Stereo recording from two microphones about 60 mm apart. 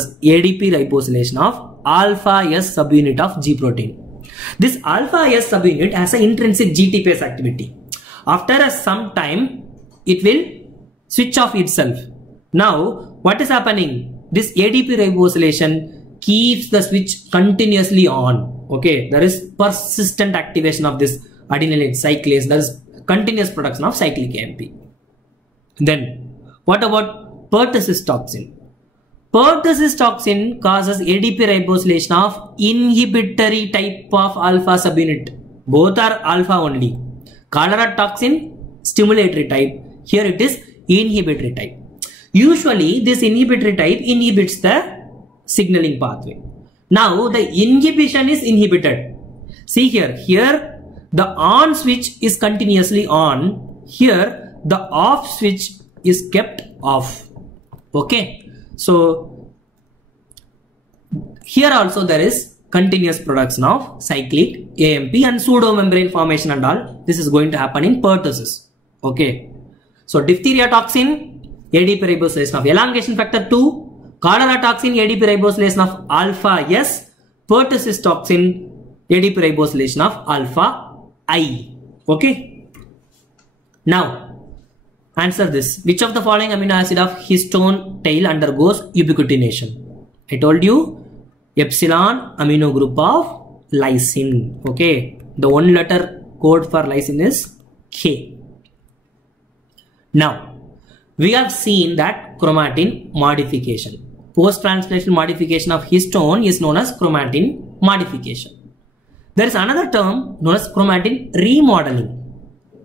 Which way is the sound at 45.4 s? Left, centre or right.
Right.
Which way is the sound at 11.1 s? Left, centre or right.
Right.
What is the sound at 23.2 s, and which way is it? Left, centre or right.
Speech, right.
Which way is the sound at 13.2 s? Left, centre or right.
Right.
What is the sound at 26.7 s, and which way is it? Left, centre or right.
Speech, right.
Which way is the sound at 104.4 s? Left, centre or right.
Right.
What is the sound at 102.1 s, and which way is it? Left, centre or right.
Speech, right.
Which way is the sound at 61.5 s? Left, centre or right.
Right.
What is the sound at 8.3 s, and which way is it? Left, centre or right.
Speech, right.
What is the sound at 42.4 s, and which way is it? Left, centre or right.
Speech, right.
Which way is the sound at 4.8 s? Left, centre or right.
Right.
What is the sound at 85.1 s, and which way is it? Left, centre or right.
Speech, right.